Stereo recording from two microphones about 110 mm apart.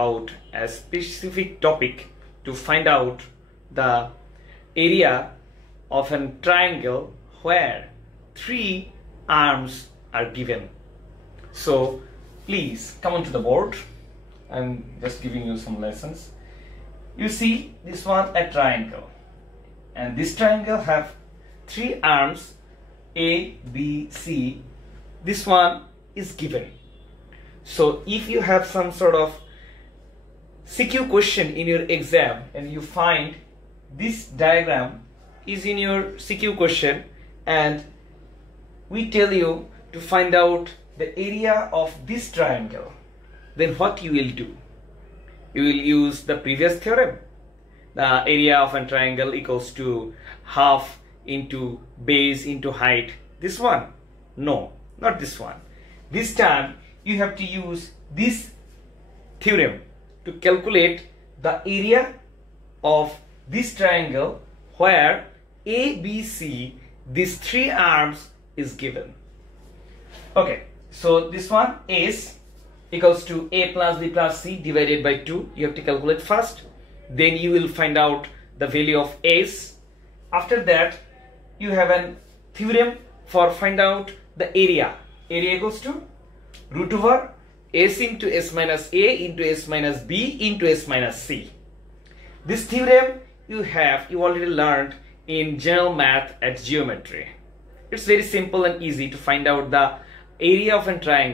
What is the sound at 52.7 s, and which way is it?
Speech, 45° right (ahead or behind).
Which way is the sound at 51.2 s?
55° right (ahead or behind).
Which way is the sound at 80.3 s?
40° right (ahead or behind).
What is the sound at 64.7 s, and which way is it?
Speech, 40° right (ahead or behind).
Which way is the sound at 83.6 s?
45° right (ahead or behind).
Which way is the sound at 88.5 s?
40° right (ahead or behind).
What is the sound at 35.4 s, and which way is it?
Speech, 50° right (ahead or behind).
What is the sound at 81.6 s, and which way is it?
Speech, 30° right (ahead or behind).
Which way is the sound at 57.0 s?
35° right (ahead or behind).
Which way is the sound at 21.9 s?
50° right (ahead or behind).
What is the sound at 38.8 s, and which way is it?
Speech, 50° right (ahead or behind).